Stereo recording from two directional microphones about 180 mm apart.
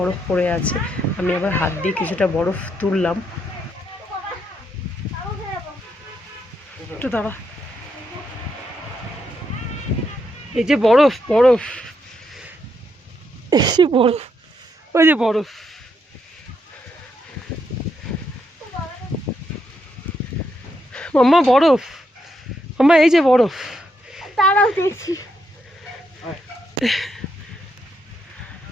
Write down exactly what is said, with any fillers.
বরফ পড়ে আছে। আমি আবার হাত দিয়ে কিছুটা বরফ তুললাম। একটু দাঁড়া, এই যে বরফ বরফ এই যে বরফ, ওই যে বরফ। মাম্মা বরফ, মাম্মা এই যে বরফ। তারাও দেখছি।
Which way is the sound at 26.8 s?
Centre (ahead or behind).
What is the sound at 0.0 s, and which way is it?
Speech, 5° left (ahead or behind).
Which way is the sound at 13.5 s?
25° right (ahead or behind).